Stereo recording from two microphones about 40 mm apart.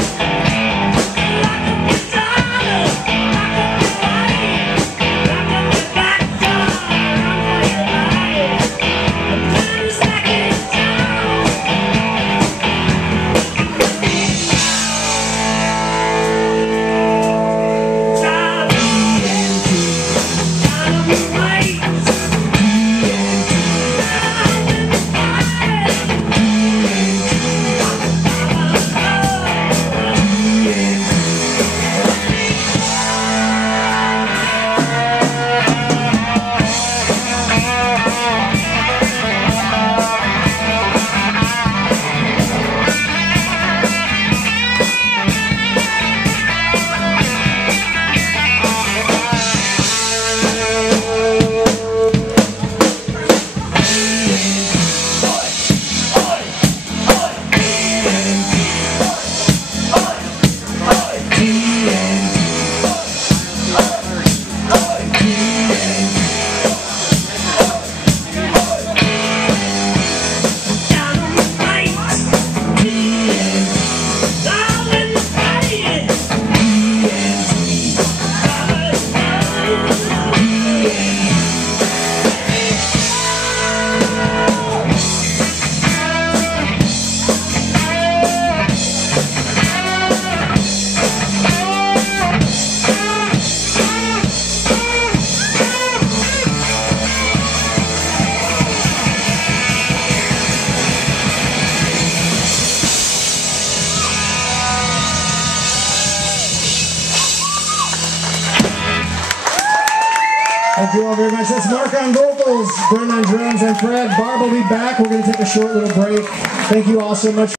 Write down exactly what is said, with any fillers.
Thank you all very much. That's Mark on vocals, Brent on drums, and Fred. Barb will be back. We're going to take a short little break. Thank you all so much.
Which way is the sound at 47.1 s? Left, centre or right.
Centre.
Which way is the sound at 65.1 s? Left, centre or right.
Centre.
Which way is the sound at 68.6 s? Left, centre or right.
Centre.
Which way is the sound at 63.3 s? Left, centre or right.
Centre.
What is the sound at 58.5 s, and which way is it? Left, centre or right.
Music, centre.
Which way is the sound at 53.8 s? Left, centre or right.
Right.